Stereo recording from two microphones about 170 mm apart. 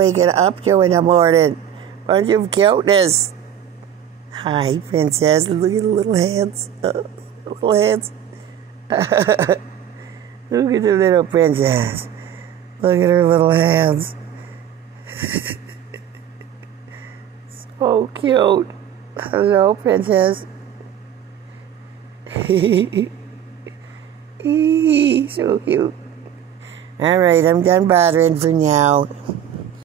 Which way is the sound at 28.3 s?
35° right (ahead or behind).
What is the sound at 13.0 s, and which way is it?
Speech, 25° right (ahead or behind).